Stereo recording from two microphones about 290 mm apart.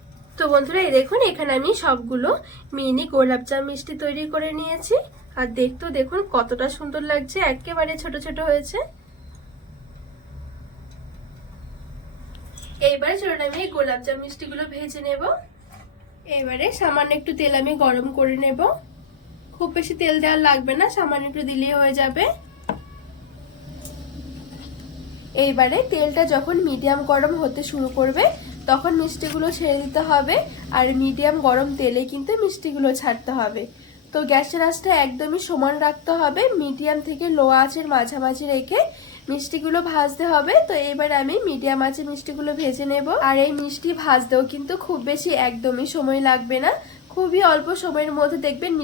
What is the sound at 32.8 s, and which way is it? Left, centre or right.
A woman's voice, centre.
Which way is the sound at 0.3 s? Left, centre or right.
Centre.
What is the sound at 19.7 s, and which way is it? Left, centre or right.
A woman's voice, left.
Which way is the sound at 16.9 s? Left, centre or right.
Left.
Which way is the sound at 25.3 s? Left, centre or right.
Centre.